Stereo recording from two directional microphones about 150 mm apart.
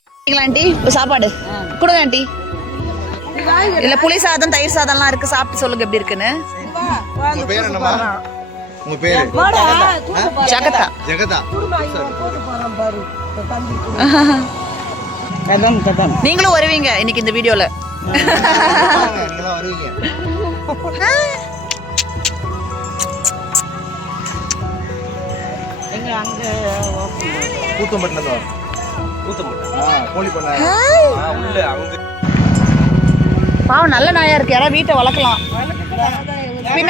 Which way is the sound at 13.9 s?
5° right (ahead or behind).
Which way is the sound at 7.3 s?
70° right (ahead or behind).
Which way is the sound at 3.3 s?
80° left.